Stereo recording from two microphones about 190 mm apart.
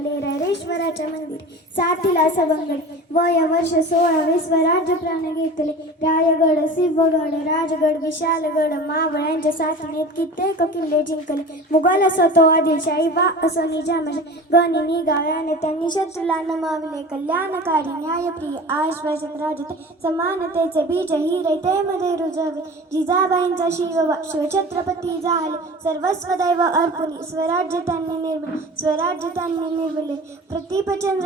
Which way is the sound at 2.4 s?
50° left (ahead or behind).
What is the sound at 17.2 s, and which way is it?
A woman's voice, 10° right (ahead or behind).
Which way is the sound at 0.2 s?
65° left (ahead or behind).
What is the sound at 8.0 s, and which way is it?
A woman's voice, 55° left (ahead or behind).